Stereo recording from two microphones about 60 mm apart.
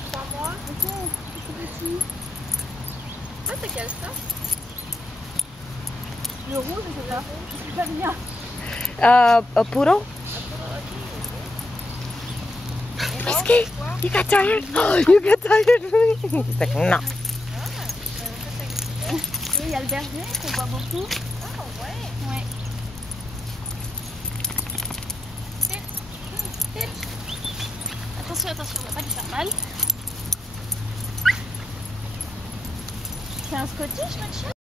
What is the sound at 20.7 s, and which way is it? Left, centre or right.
Speech, centre.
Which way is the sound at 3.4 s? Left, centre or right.
Right.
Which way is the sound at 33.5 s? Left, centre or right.
Centre.